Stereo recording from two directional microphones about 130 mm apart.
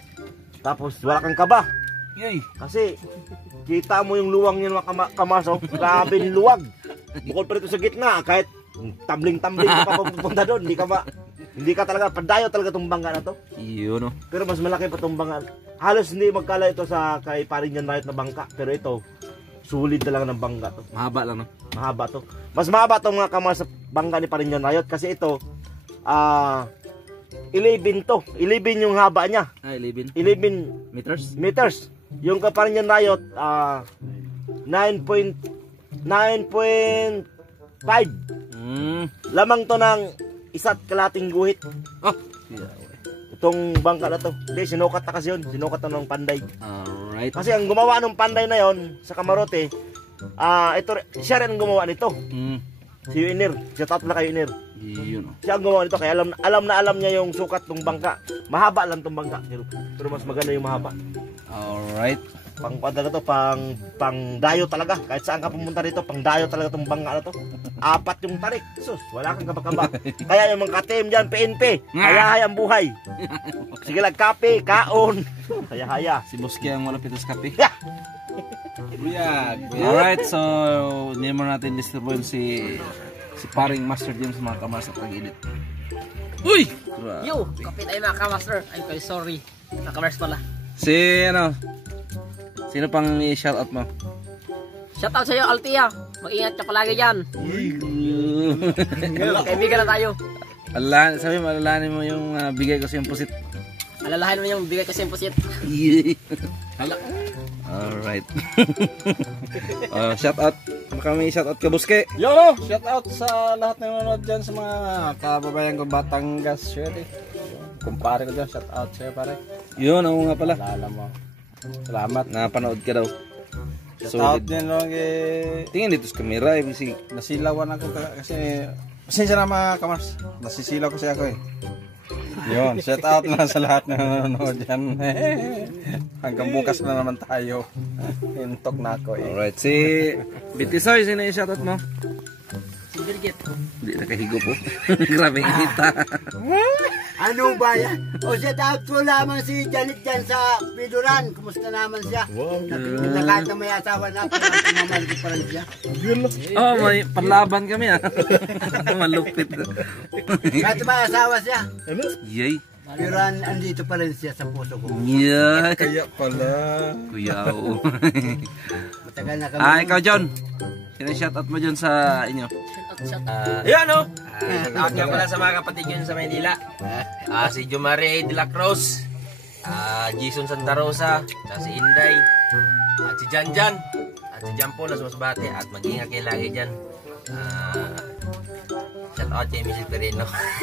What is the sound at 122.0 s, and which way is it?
Speech, centre (ahead or behind).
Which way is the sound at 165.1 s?
5° left (ahead or behind).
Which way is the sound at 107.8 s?
10° left (ahead or behind).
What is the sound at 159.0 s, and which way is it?
Speech, 10° left (ahead or behind).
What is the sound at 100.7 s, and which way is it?
Speech, 10° right (ahead or behind).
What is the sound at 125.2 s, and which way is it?
Speech, 5° right (ahead or behind).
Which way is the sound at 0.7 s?
5° left (ahead or behind).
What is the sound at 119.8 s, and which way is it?
Speech, centre (ahead or behind).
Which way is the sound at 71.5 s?
15° left (ahead or behind).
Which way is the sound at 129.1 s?
15° left (ahead or behind).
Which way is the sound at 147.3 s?
15° left (ahead or behind).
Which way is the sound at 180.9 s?
5° left (ahead or behind).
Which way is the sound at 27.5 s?
15° left (ahead or behind).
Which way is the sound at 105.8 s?
Centre (ahead or behind).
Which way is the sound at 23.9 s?
15° left (ahead or behind).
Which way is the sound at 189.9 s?
25° left (ahead or behind).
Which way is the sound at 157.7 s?
Centre (ahead or behind).